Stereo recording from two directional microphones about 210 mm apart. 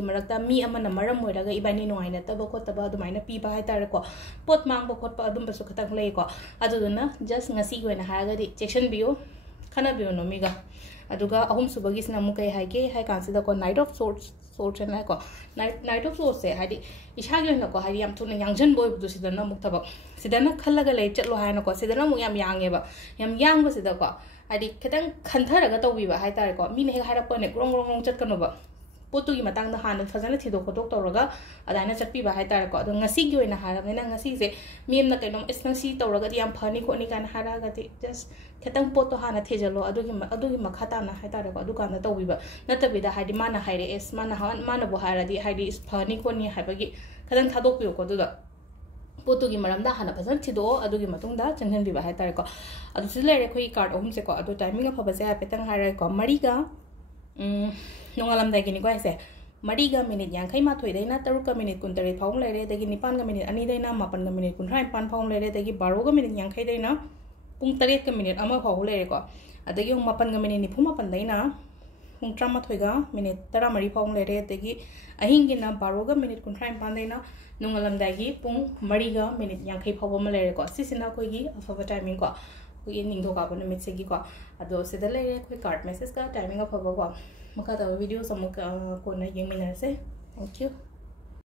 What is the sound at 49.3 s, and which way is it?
A woman's voice, 30° left (ahead or behind).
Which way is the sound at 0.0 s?
30° left (ahead or behind).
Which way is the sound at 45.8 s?
30° left (ahead or behind).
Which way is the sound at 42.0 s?
35° left (ahead or behind).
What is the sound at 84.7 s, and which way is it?
A woman's voice, 35° left (ahead or behind).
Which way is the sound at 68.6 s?
40° left (ahead or behind).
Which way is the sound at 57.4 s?
35° left (ahead or behind).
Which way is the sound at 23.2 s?
30° left (ahead or behind).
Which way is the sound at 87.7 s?
45° left (ahead or behind).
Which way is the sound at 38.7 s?
30° left (ahead or behind).